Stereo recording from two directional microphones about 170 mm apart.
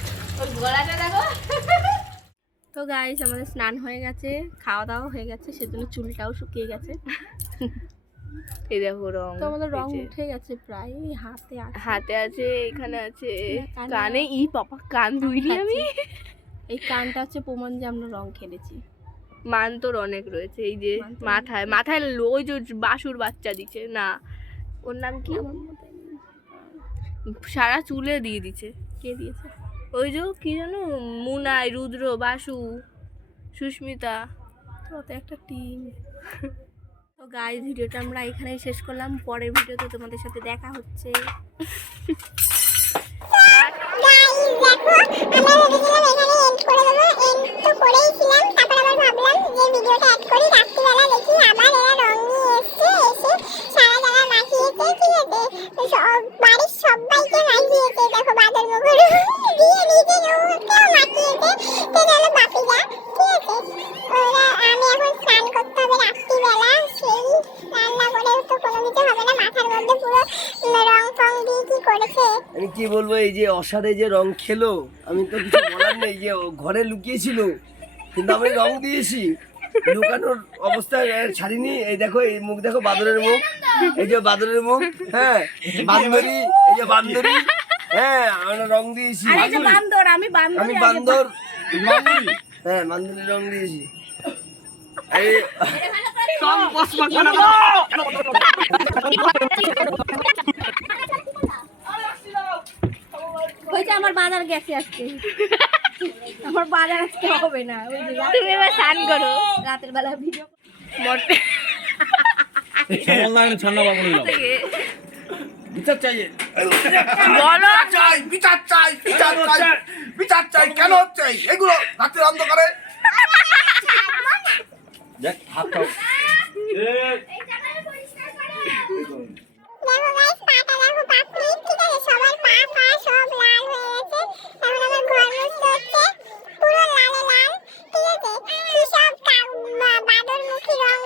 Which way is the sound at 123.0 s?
Centre (ahead or behind).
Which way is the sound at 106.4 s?
15° right (ahead or behind).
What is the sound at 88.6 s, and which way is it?
Speech, 25° right (ahead or behind).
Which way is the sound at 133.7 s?
40° left (ahead or behind).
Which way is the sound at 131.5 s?
25° left (ahead or behind).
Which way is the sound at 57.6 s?
20° left (ahead or behind).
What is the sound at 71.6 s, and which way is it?
Music, 10° left (ahead or behind).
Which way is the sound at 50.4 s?
30° left (ahead or behind).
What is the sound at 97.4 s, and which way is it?
Speech, 20° right (ahead or behind).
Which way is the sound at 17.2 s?
35° right (ahead or behind).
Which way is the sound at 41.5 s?
10° left (ahead or behind).